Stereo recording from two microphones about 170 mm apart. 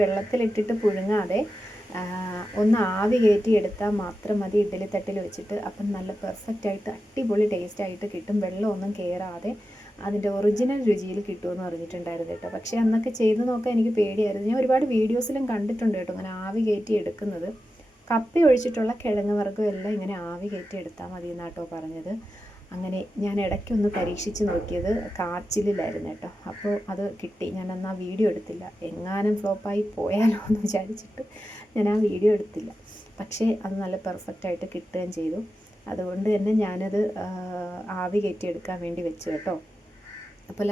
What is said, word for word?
വെള്ളത്തിലിട്ടിട്ട് പുഴുങ്ങാതെ ഒന്ന് ആവി കയറ്റി എടുത്താൽ മാത്രം മതി ഇഡ്ഡലി തട്ടിൽ വെച്ചിട്ട്. അപ്പം നല്ല പെർഫെക്റ്റായിട്ട് അടിപൊളി ടേസ്റ്റായിട്ട് കിട്ടും. വെള്ളമൊന്നും കയറാതെ അതിൻ്റെ ഒറിജിനൽ രുചിയിൽ കിട്ടുമെന്ന് പറഞ്ഞിട്ടുണ്ടായിരുന്നു കേട്ടോ. പക്ഷേ അന്നൊക്കെ ചെയ്ത് നോക്കാൻ എനിക്ക് പേടിയായിരുന്നു. ഞാൻ ഒരുപാട് വീഡിയോസിലും കണ്ടിട്ടുണ്ട് കേട്ടോ ഇങ്ങനെ ആവി കയറ്റി എടുക്കുന്നത്. കപ്പ ഒഴിച്ചിട്ടുള്ള കിഴങ്ങ് വർഗ്ഗം എല്ലാം ഇങ്ങനെ ആവി കയറ്റി എടുത്താൽ മതി എന്നാട്ടോ പറഞ്ഞത്. അങ്ങനെ ഞാൻ ഇടയ്ക്കൊന്ന് പരീക്ഷിച്ച് നോക്കിയത് കാച്ചിലായിരുന്നു കേട്ടോ. അപ്പോൾ അത് കിട്ടി. ഞാൻ അന്ന് ആ വീഡിയോ എടുത്തില്ല, എങ്ങാനും ഫ്ലോപ്പായി പോയാലോ എന്ന് വിചാരിച്ചിട്ട് ഞാൻ ആ വീഡിയോ എടുത്തില്ല. പക്ഷേ അത് നല്ല പെർഫെക്റ്റായിട്ട് കിട്ടുകയും ചെയ്തു. അതുകൊണ്ട് തന്നെ ഞാനത് ആവി കയറ്റി എടുക്കാൻ വേണ്ടി വെച്ചു കേട്ടോ. അപ്പോൾ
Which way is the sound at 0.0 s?
15° left (ahead or behind).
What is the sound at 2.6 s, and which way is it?
A woman's voice, 15° left (ahead or behind).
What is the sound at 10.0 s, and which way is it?
A woman's voice, 20° left (ahead or behind).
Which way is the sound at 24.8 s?
15° left (ahead or behind).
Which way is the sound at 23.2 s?
15° left (ahead or behind).